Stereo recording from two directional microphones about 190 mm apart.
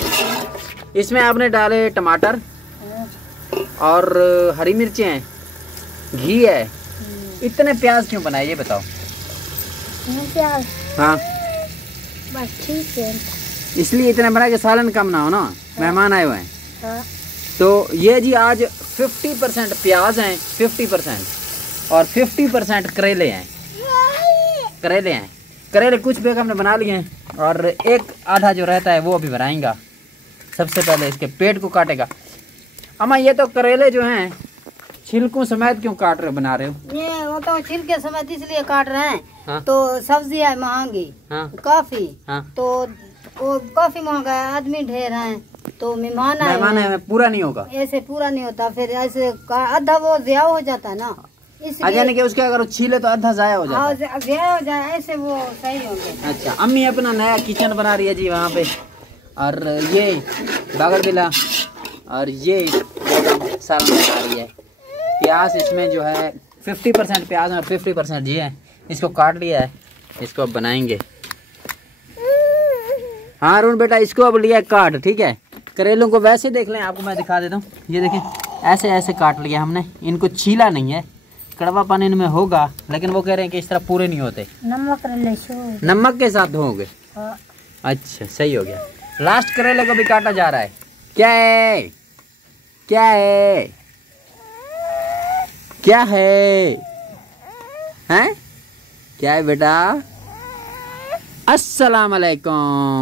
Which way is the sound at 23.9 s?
55° left (ahead or behind).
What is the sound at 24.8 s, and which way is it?
Speech, 5° right (ahead or behind).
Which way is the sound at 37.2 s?
10° left (ahead or behind).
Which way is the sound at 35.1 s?
5° left (ahead or behind).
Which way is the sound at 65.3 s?
15° right (ahead or behind).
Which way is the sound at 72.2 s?
55° left (ahead or behind).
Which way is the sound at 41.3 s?
10° right (ahead or behind).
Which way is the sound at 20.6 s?
5° right (ahead or behind).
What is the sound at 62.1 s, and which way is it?
Speech, 20° right (ahead or behind).